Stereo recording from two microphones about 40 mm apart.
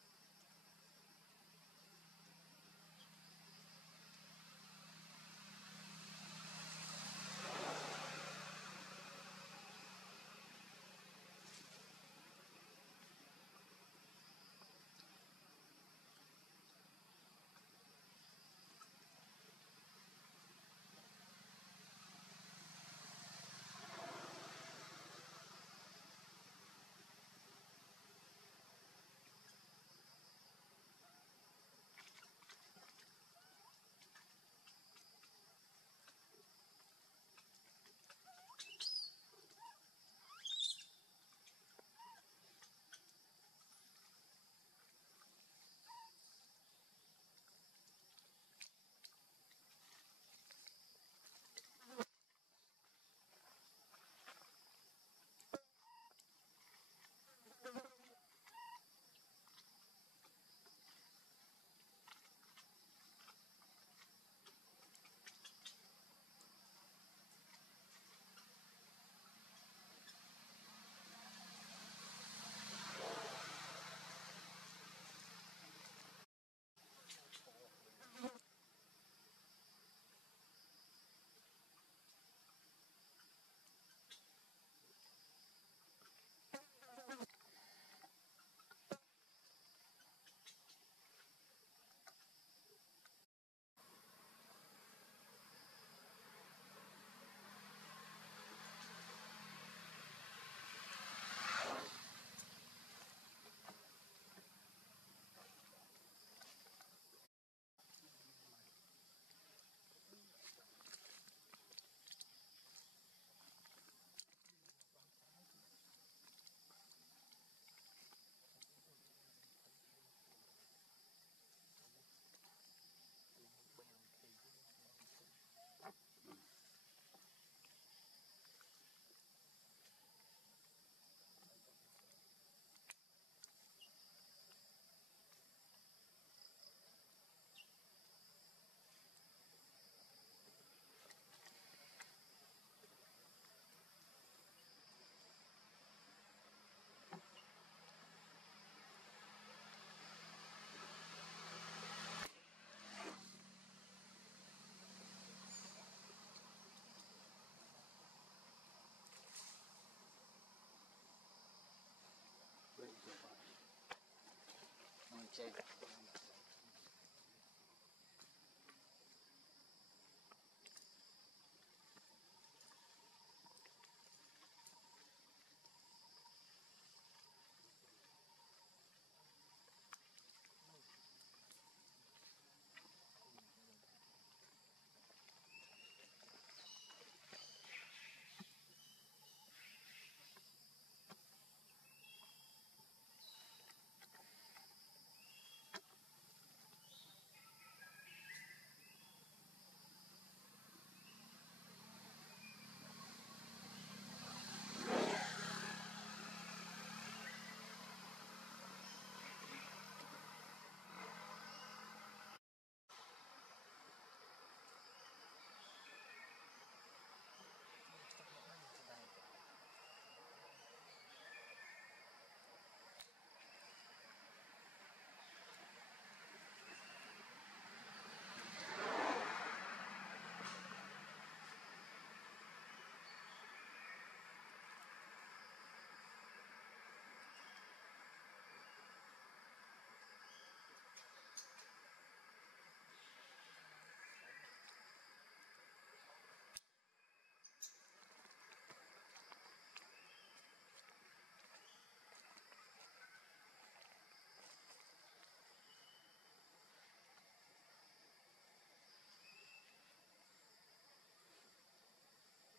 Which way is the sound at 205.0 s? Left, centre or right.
Centre.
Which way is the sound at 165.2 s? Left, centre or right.
Centre.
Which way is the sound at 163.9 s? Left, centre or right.
Centre.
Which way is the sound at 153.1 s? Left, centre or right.
Right.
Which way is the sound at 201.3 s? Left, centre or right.
Right.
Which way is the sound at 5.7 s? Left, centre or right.
Right.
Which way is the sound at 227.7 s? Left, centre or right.
Right.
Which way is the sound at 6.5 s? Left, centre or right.
Right.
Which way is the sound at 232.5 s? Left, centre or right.
Left.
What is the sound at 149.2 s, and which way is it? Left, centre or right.
Vehicle, centre.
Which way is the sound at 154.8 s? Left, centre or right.
Right.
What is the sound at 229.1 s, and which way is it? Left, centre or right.
Vehicle, centre.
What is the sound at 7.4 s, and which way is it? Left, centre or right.
Vehicle, centre.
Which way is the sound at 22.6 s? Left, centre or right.
Right.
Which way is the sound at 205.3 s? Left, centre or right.
Left.